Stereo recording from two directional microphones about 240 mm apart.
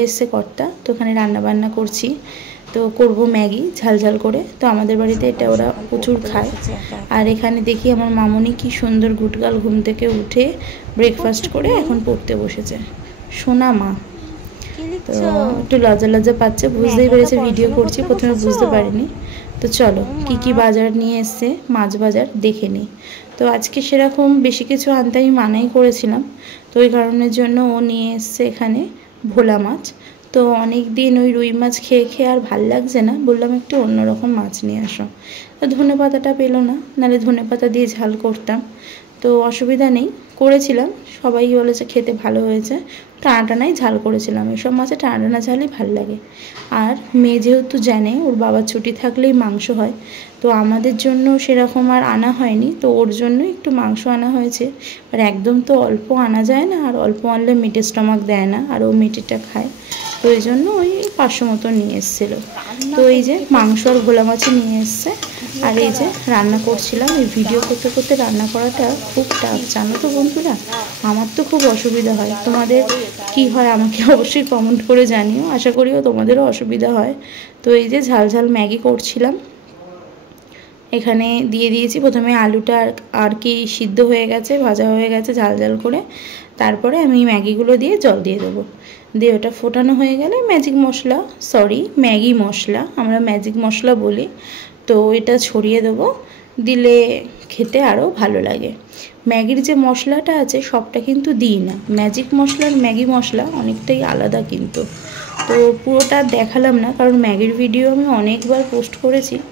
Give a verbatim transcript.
এসে কর্তা তো ওখানে রান্না বান্না করছি তো করব ম্যাগি ঝাল ঝাল করে তো আমাদের বাড়িতে এটা ওরা প্রচুর খায় আর এখানে দেখি আমার মামনি কি সুন্দর গুটগাল ঘুম থেকে উঠে ব্রেকফাস্ট করে এখন পড়তে বসেছে সোনা মা তো একটু লজ্জা লজ্জা পাচ্ছে বুঝতেই পেরেছে ভিডিও করছি প্রথমে বুঝতে পারিনি তো চলো কি কি বাজার নিয়ে এসছে মাছ বাজার দেখে নিই তো আজকে সেরকম বেশি কিছু আনতে আমি মানাই করেছিলাম তো ওই কারণের জন্য ও নিয়ে এসছে এখানে ভোলা মাছ তো অনেক দিন ওই রুই মাছ খেয়ে খেয়ে আর ভাল লাগছে না বললাম একটু অন্যরকম মাছ নিয়ে আসো তো ধনে পাতাটা পেলো না নাহলে ধনে পাতা দিয়ে ঝাল করতাম তো অসুবিধা নেই করেছিলাম সবাই বলেছে খেতে ভালো হয়েছে টানা টানাই ঝাল করেছিলাম এইসব মাছে টানা টানা ঝালই ভালো লাগে আর মেয়ে যেহেতু জানে ওর বাবার ছুটি থাকলেই মাংস হয় তো আমাদের জন্য সেরকম আর আনা হয়নি তো ওর জন্য একটু মাংস আনা হয়েছে আর একদম তো অল্প আনা যায় না আর অল্প আনলে মিটের স্টমাক দেয় না আর ও মিটিটা খায় তো এই জন্য ওই পাঁচশো মতো নিয়ে এসেছিলো তো এই যে মাংস আর ভোলা মাছই নিয়ে এসছে আর এই যে রান্না করছিলাম এই ভিডিও করতে করতে রান্না করাটা খুব টাফ জানো তো বন্ধুরা আমার তো খুব অসুবিধা হয় তোমাদের কি হয় আমাকে অবশ্যই কমেন্ট করে জানিও আশা করিও তোমাদেরও অসুবিধা হয় তো এই যে ঝাল ঝাল ম্যাগি করছিলাম এখানে দিয়ে দিয়েছি প্রথমে আলুটা আর কি সিদ্ধ হয়ে গেছে ভাজা হয়ে গেছে ঝাল ঝাল করে তারপরে আমি ম্যাগিগুলো দিয়ে জল দিয়ে দেবো দিয়ে ওটা ফোটানো হয়ে গেলে ম্যাজিক মশলা সরি ম্যাগি মশলা আমরা ম্যাজিক মশলা বলি তো এটা ছড়িয়ে দেবো দিলে খেতে আরও ভালো লাগে ম্যাগির যে মশলাটা আছে সবটা কিন্তু দিই না ম্যাজিক মশলার ম্যাগি মশলা অনেকটাই আলাদা কিন্তু তো পুরোটা দেখালাম না কারণ ম্যাগির ভিডিও আমি অনেকবার পোস্ট করেছি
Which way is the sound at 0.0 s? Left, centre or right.
Right.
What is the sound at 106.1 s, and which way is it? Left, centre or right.
A woman's voice, right.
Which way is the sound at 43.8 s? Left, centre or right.
Right.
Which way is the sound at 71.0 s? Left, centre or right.
Right.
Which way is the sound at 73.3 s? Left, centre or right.
Right.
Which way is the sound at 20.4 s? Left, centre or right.
Right.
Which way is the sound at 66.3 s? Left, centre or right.
Right.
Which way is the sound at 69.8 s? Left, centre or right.
Right.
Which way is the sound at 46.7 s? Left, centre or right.
Right.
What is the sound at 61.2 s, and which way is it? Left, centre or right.
A woman's voice, right.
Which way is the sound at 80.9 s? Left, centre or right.
Right.